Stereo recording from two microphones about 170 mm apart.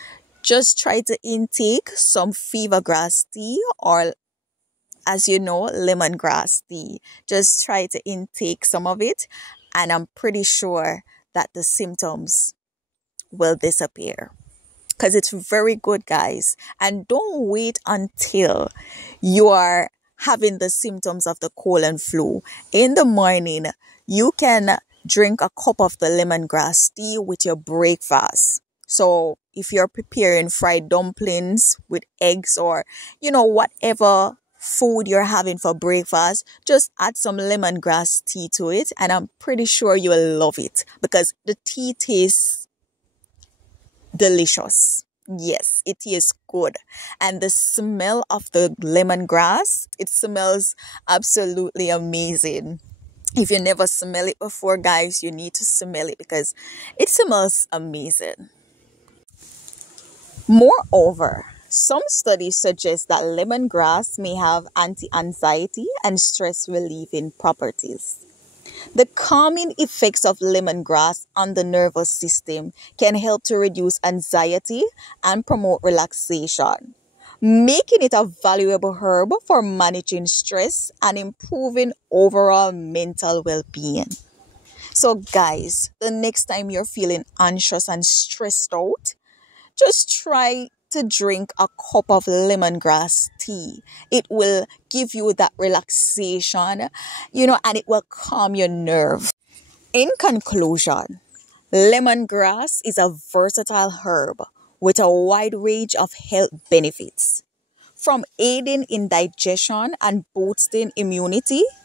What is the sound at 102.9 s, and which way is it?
Speech, 35° left (ahead or behind).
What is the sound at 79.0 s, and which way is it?
Speech, 45° left (ahead or behind).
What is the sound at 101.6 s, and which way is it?
Speech, 40° left (ahead or behind).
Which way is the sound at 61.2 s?
35° left (ahead or behind).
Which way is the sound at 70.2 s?
45° left (ahead or behind).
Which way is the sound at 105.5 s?
55° left (ahead or behind).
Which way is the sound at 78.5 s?
25° left (ahead or behind).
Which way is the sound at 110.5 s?
45° left (ahead or behind).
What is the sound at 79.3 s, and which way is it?
A woman's voice, 30° left (ahead or behind).